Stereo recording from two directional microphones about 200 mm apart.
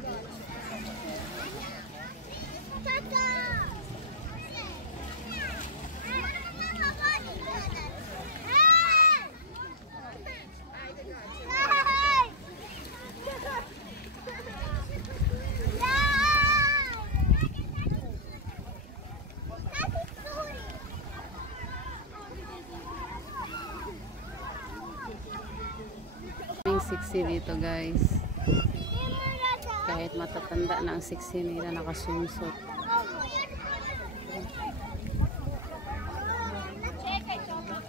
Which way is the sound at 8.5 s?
45° right (ahead or behind).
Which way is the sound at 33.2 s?
30° right (ahead or behind).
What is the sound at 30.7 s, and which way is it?
Speech, centre (ahead or behind).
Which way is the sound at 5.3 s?
50° left (ahead or behind).